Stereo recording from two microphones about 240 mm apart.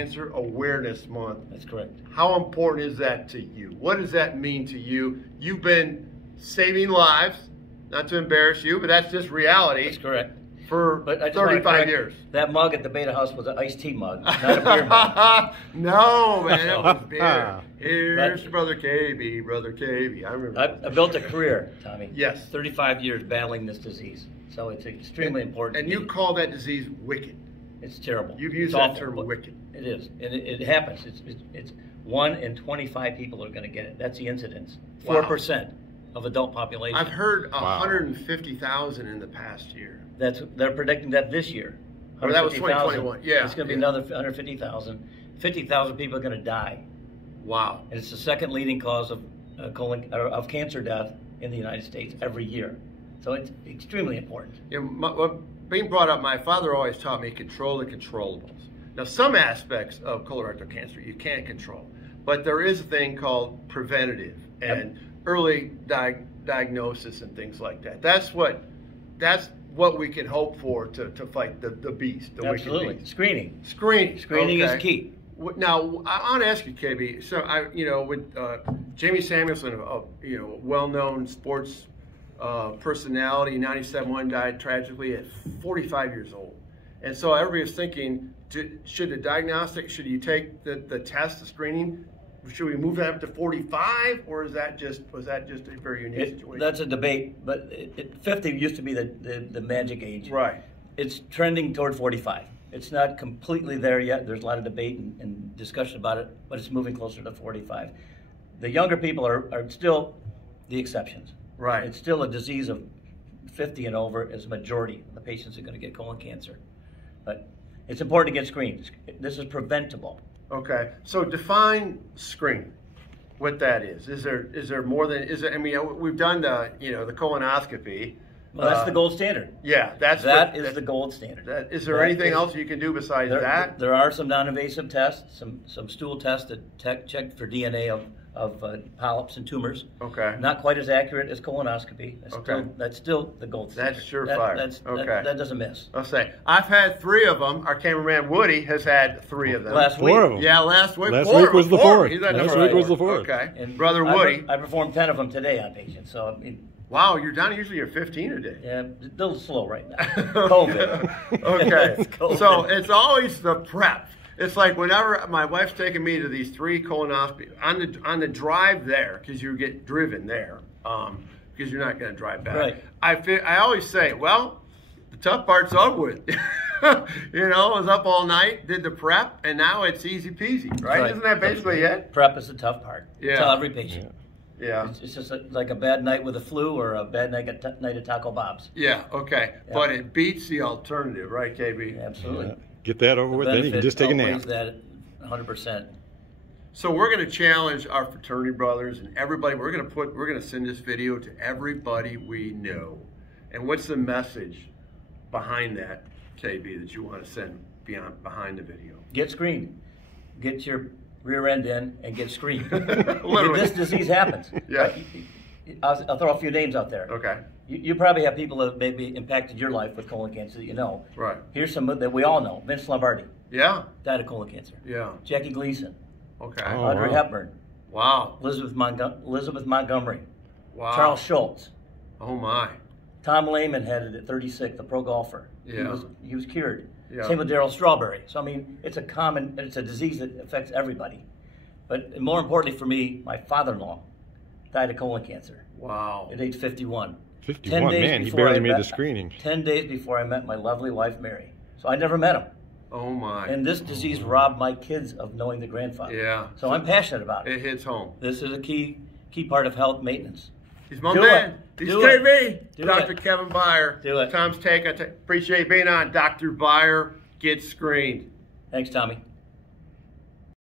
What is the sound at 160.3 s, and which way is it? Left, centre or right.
Speech, centre.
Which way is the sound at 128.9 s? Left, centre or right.
Centre.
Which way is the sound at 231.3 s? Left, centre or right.
Centre.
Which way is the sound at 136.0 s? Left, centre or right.
Left.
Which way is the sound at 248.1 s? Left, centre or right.
Centre.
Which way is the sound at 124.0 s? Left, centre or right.
Centre.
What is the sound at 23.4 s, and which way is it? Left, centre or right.
A man's voice, centre.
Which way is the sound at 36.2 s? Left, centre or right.
Centre.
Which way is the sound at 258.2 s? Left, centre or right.
Left.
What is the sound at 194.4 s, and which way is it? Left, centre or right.
A man's voice, left.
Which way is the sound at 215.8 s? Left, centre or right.
Centre.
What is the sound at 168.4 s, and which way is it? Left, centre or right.
Speech, centre.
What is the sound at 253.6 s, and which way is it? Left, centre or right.
A man's voice, left.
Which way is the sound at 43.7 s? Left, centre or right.
Centre.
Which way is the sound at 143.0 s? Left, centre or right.
Left.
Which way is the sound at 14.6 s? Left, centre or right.
Centre.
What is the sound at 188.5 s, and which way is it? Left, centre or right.
Speech, centre.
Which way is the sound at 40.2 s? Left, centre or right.
Centre.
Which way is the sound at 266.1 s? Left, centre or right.
Centre.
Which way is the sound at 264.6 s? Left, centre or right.
Centre.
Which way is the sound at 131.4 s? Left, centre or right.
Centre.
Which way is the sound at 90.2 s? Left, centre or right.
Centre.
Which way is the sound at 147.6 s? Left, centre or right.
Centre.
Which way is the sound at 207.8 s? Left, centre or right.
Centre.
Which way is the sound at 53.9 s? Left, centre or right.
Centre.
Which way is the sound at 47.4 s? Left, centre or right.
Centre.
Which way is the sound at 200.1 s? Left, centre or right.
Centre.